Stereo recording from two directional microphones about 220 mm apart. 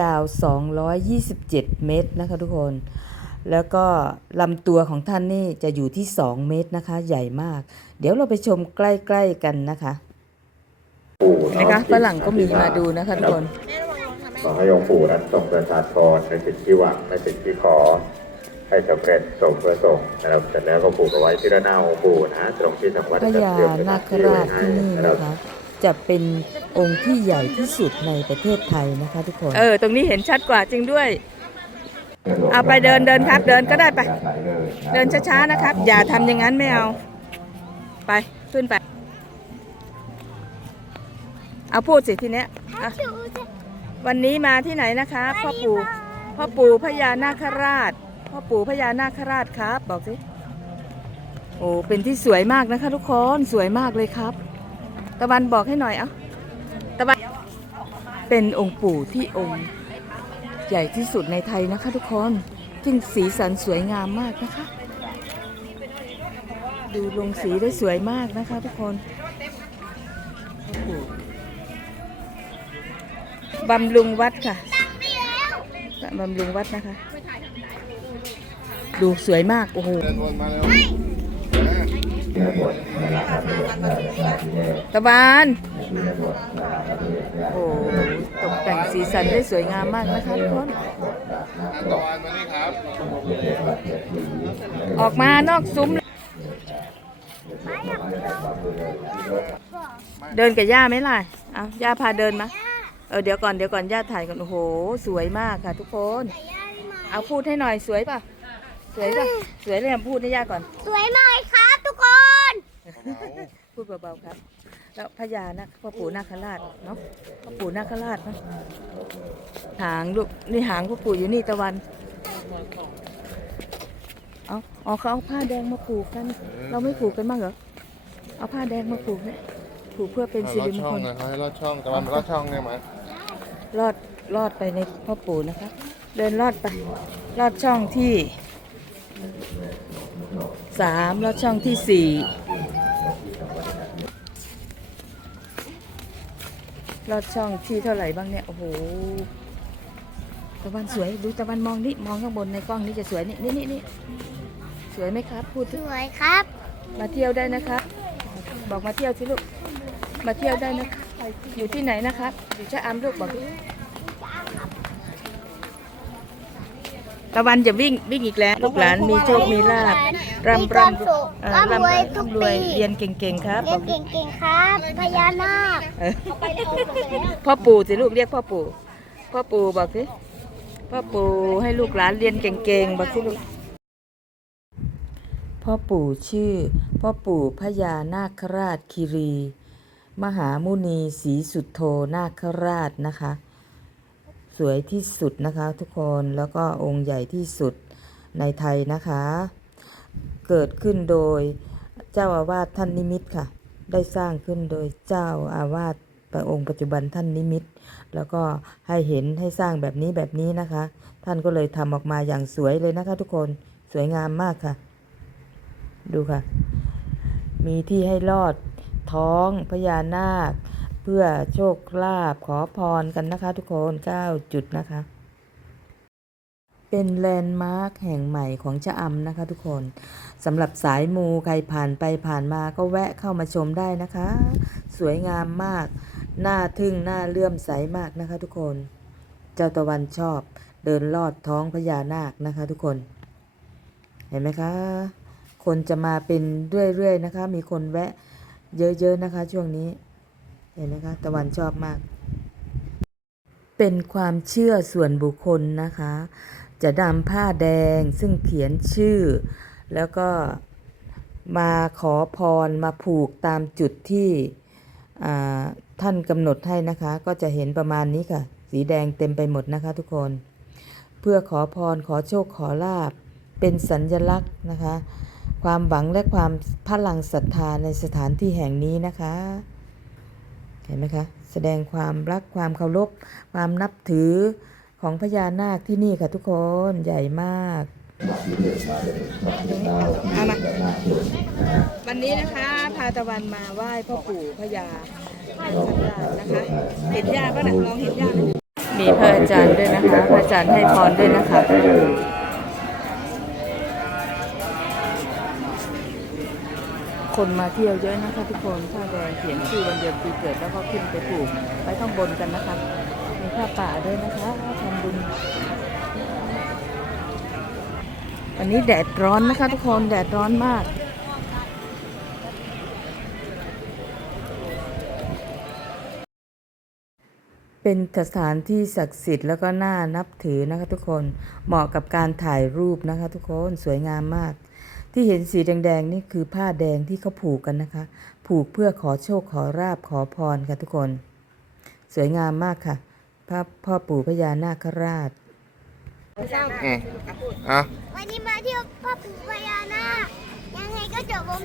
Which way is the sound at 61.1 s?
15° left (ahead or behind).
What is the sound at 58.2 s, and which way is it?
Speech, 10° left (ahead or behind).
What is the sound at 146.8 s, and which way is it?
Speech, 10° left (ahead or behind).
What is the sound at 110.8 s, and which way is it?
A child's voice, 20° right (ahead or behind).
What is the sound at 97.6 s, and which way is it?
A woman's voice, centre (ahead or behind).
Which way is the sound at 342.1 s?
15° right (ahead or behind).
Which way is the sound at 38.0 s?
5° left (ahead or behind).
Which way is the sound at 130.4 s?
30° left (ahead or behind).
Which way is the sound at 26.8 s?
45° right (ahead or behind).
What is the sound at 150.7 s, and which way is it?
Speech, 15° left (ahead or behind).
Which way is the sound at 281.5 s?
15° right (ahead or behind).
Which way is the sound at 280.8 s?
15° right (ahead or behind).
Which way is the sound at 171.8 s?
10° right (ahead or behind).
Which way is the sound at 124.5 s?
10° left (ahead or behind).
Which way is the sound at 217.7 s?
5° right (ahead or behind).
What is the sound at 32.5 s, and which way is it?
Speech, 10° left (ahead or behind).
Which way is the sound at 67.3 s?
15° left (ahead or behind).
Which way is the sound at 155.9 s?
10° left (ahead or behind).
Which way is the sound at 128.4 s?
10° left (ahead or behind).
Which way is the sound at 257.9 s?
15° right (ahead or behind).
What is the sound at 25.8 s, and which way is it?
Speech, 15° right (ahead or behind).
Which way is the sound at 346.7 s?
5° left (ahead or behind).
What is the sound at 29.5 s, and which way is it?
Speech, 5° left (ahead or behind).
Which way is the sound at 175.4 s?
Centre (ahead or behind).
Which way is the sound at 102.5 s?
30° left (ahead or behind).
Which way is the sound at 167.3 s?
15° left (ahead or behind).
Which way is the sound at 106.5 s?
35° left (ahead or behind).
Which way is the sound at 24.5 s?
45° right (ahead or behind).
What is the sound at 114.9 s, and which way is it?
Speech, 10° left (ahead or behind).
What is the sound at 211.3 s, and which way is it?
Speech, 10° right (ahead or behind).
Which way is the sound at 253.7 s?
15° right (ahead or behind).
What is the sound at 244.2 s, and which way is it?
A woman's voice, 15° right (ahead or behind).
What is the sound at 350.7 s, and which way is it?
Vehicle, 10° left (ahead or behind).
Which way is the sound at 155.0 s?
5° right (ahead or behind).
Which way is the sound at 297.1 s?
Centre (ahead or behind).